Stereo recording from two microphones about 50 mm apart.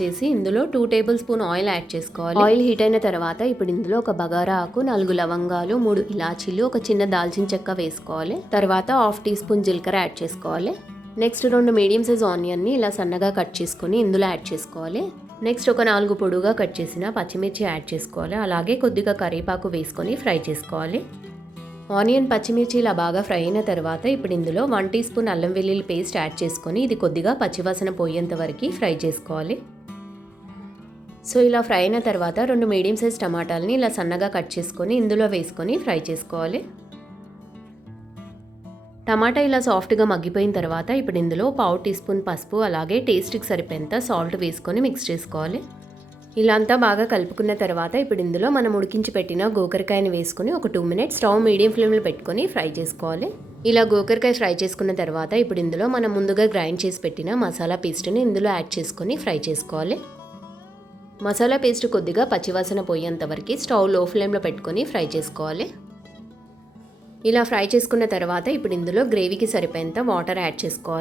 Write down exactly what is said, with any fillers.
చేసి ఇందులో two table spoon oil add చేసుకోవాలి. ఆయిల్ హీట్ అయిన తర్వాత ఇప్పుడు ఇందులో ఒక బగారా ఆకు, నాలుగు లవంగాలు, మూడు ఇలాచీలు, ఒక చిన్న దాల్చిన చెక్క వేసుకోవాలి. తర్వాత హాఫ్ టీ స్పూన్ జీలకర్ర యాడ్ చేసుకోవాలి. నెక్స్ట్ రెండు మీడియం సైజ్ ఆనియన్ని ఇలా సన్నగా కట్ చేసుకొని ఇందులో యాడ్ చేసుకోవాలి. నెక్స్ట్ ఒక నాలుగు పొడుగా కట్ చేసిన పచ్చిమిర్చి యాడ్ చేసుకోవాలి. అలాగే కొద్దిగా కరివేపాకు వేసుకొని ఫ్రై చేసుకోవాలి. ఆనియన్ పచ్చిమిర్చి ఇలా బాగా ఫ్రై అయిన తర్వాత ఇప్పుడు ఇందులో వన్ టీ స్పూన్ అల్లం వెల్లుల్లి పేస్ట్ యాడ్ చేసుకొని ఇది కొద్దిగా పచ్చివాసన పోయేంత వరకు ఫ్రై చేసుకోవాలి. సో ఇలా ఫ్రై అయిన తర్వాత రెండు మీడియం సైజ్ టమాటాలని ఇలా సన్నగా కట్ చేసుకొని ఇందులో వేసుకొని ఫ్రై చేసుకోవాలి. టమాటా ఇలా సాఫ్ట్గా మగ్గిపోయిన తర్వాత ఇప్పుడు ఇందులో పావు టీ స్పూన్ పసుపు, అలాగే టేస్ట్కి సరిపోయేంత సాల్ట్ వేసుకొని మిక్స్ చేసుకోవాలి. ఇలా అంతా బాగా కలుపుకున్న తర్వాత ఇప్పుడు ఇందులో మనం ఉడికించి పెట్టిన గోకరకాయని వేసుకొని ఒక టూ మినిట్స్ స్టవ్ మీడియం ఫ్లేమ్లో పెట్టుకొని ఫ్రై చేసుకోవాలి. ఇలా గోకరకాయ ఫ్రై చేసుకున్న తర్వాత ఇప్పుడు ఇందులో మనం ముందుగా గ్రైండ్ చేసి పెట్టిన మసాలా పేస్ట్ని ఇందులో యాడ్ చేసుకొని ఫ్రై చేసుకోవాలి. మసాలా పేస్ట్ కొద్దిగా పచ్చివాసన పోయేంత వరకు స్టవ్ లో ఫ్లేమ్లో పెట్టుకొని ఫ్రై చేసుకోవాలి. ఇలా ఫ్రై చేసుకున్న తర్వాత ఇప్పుడు ఇందులో గ్రేవీకి సరిపోయేంత వాటర్ యాడ్ చేసుకోవాలి.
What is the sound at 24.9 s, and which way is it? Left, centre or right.
A woman's voice, centre.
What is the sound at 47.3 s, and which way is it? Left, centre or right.
A woman's voice, right.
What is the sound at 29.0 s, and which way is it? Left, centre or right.
Speech, right.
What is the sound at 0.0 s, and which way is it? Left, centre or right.
A woman's voice, centre.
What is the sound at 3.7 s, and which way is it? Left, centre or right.
A woman's voice, left.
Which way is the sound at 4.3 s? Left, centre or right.
Centre.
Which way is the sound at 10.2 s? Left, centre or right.
Centre.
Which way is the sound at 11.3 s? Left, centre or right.
Left.